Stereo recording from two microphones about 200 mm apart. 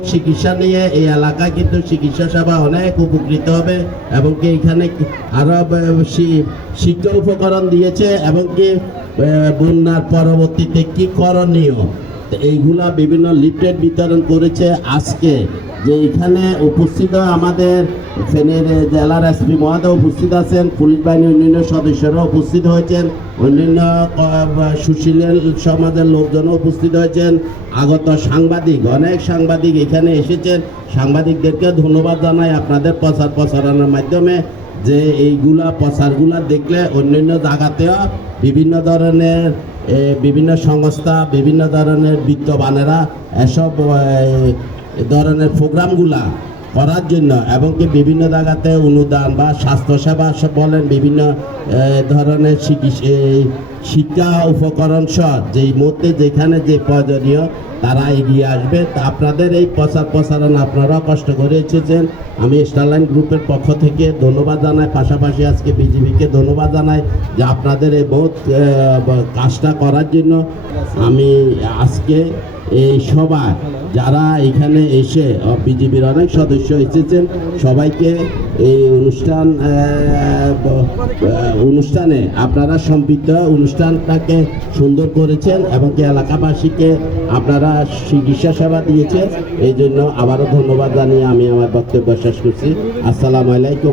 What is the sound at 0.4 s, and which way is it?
A man's voice, 50° right (ahead or behind).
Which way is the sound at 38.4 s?
45° right (ahead or behind).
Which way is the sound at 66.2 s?
45° right (ahead or behind).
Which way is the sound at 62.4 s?
40° right (ahead or behind).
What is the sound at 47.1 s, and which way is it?
A man's voice, 50° right (ahead or behind).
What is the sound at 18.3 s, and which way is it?
A man's voice, 15° left (ahead or behind).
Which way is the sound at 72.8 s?
40° right (ahead or behind).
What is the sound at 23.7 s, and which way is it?
A man's voice, 45° right (ahead or behind).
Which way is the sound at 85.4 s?
50° right (ahead or behind).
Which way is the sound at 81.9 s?
55° right (ahead or behind).